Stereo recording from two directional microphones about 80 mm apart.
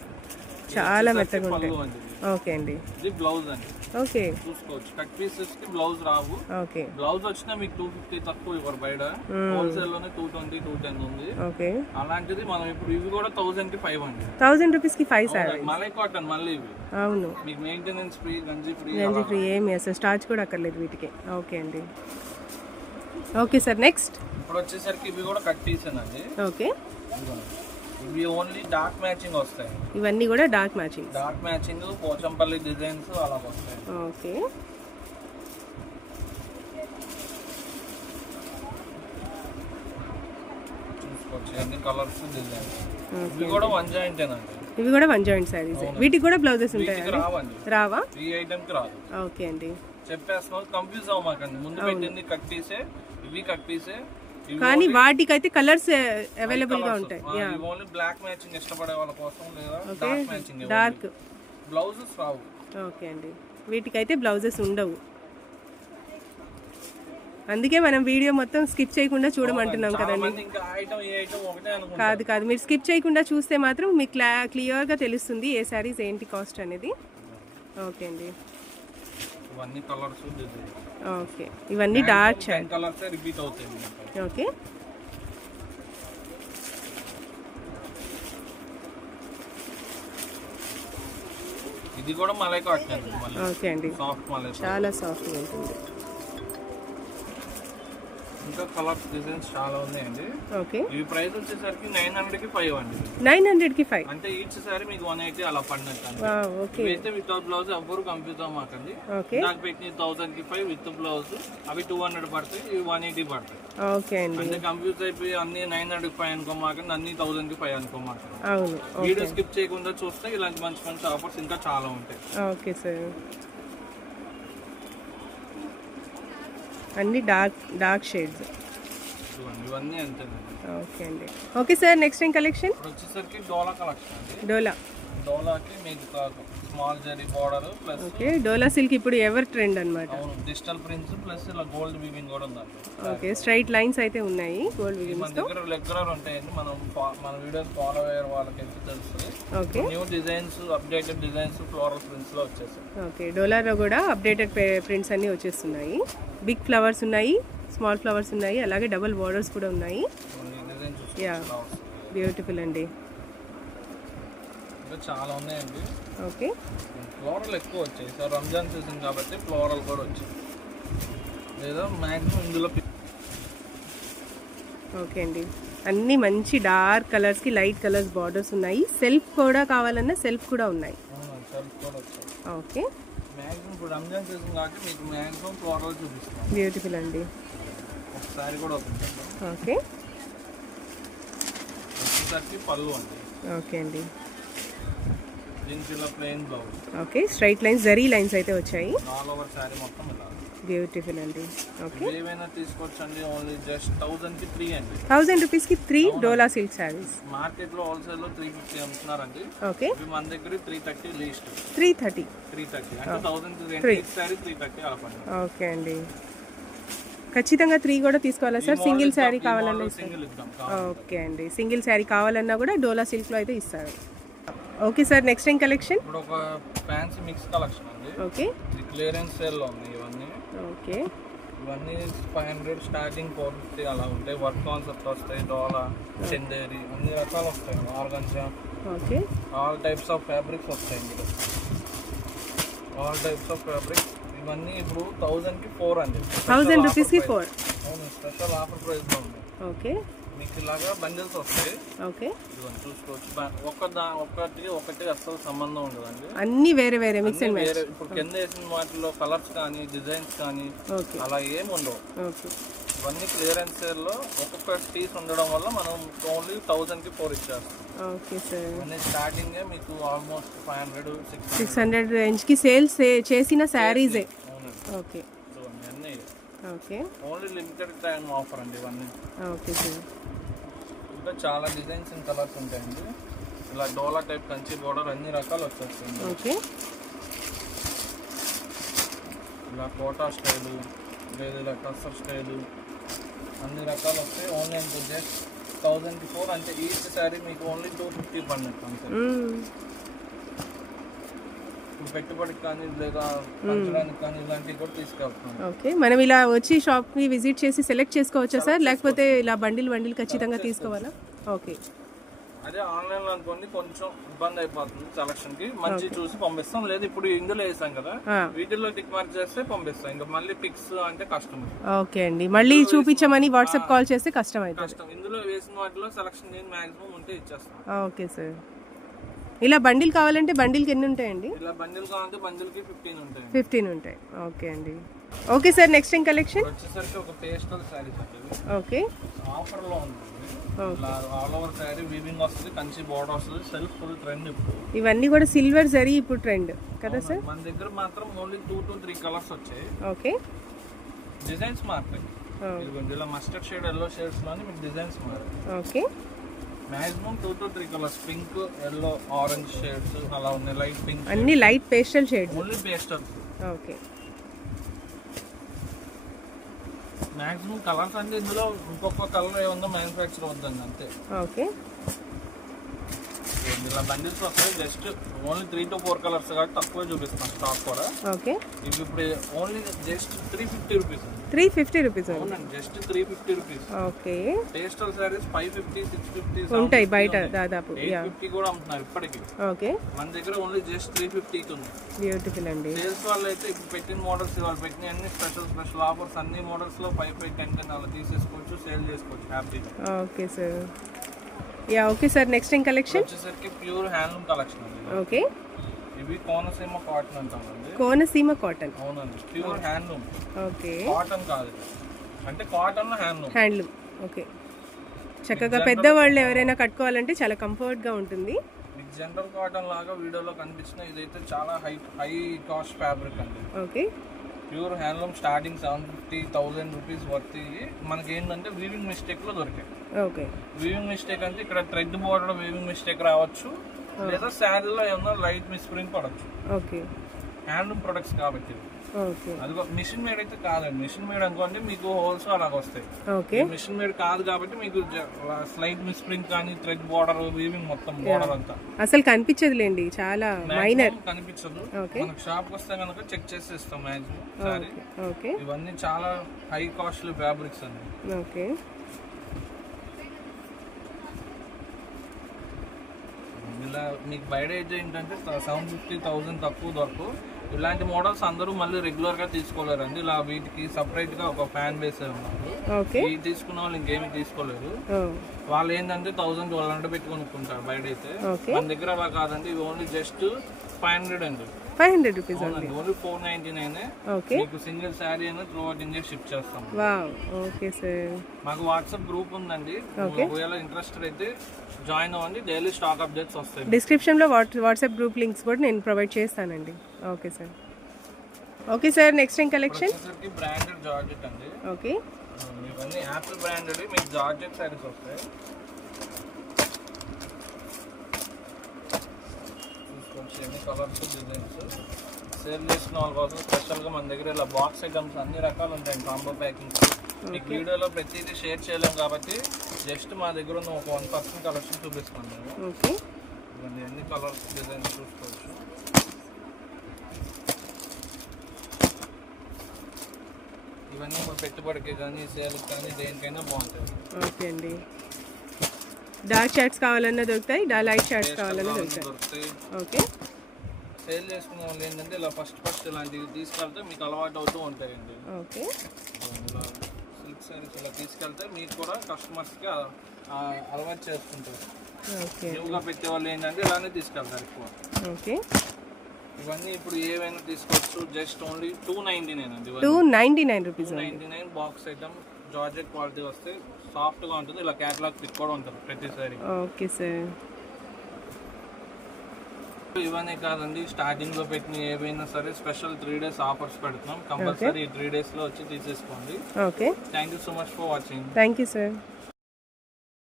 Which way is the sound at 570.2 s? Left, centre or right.
Centre.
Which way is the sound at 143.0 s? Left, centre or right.
Centre.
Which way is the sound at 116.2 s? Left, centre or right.
Centre.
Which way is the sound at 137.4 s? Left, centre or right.
Centre.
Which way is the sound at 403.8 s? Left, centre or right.
Centre.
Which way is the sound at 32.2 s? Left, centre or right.
Centre.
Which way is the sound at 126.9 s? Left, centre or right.
Centre.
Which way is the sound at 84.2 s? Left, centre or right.
Centre.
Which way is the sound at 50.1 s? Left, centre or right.
Centre.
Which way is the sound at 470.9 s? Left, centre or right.
Centre.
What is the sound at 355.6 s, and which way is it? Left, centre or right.
Speech, centre.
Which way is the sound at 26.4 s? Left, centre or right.
Centre.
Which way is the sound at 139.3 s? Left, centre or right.
Centre.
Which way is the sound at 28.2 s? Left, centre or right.
Centre.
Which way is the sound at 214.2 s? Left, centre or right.
Centre.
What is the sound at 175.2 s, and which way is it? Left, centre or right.
Speech, centre.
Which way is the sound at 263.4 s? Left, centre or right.
Left.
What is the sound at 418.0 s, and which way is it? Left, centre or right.
Speech, centre.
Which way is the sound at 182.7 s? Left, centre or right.
Centre.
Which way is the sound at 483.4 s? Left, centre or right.
Centre.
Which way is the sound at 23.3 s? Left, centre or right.
Centre.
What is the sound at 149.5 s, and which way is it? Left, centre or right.
Speech, centre.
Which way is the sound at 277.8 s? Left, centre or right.
Left.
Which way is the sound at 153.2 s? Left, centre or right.
Centre.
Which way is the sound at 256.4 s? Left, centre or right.
Centre.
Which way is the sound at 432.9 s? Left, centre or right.
Left.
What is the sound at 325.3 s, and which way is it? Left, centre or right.
Speech, centre.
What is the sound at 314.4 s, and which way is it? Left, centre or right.
Speech, left.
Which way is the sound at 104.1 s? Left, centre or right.
Left.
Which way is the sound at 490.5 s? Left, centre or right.
Centre.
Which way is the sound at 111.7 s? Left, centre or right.
Centre.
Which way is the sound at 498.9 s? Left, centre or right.
Centre.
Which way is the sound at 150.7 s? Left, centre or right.
Centre.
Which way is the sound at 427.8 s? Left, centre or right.
Centre.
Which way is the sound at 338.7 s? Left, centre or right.
Centre.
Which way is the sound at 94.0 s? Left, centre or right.
Centre.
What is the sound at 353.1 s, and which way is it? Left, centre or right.
Speech, left.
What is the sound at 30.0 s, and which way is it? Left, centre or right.
Speech, centre.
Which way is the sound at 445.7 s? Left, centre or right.
Left.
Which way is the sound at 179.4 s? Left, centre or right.
Centre.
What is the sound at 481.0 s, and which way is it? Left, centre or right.
Speech, centre.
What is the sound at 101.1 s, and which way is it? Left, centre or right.
Speech, centre.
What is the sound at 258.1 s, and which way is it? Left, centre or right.
Speech, left.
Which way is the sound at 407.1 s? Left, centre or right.
Centre.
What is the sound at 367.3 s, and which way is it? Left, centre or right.
Speech, left.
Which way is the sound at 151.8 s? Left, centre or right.
Left.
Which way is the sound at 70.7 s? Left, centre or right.
Left.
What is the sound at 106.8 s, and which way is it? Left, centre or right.
Speech, centre.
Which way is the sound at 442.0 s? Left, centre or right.
Left.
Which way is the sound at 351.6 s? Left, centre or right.
Centre.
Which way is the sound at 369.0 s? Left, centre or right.
Left.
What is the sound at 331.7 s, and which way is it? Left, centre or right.
Speech, left.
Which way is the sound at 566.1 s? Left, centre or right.
Centre.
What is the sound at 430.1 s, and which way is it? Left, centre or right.
Speech, centre.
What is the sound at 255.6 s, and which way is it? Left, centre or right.
Speech, left.